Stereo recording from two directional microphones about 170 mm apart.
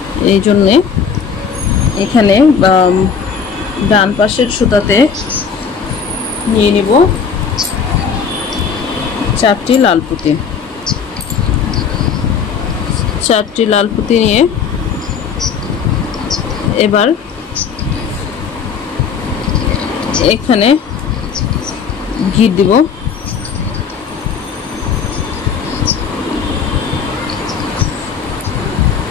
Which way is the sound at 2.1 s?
20° left (ahead or behind).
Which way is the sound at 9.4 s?
35° left (ahead or behind).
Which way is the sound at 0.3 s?
40° left (ahead or behind).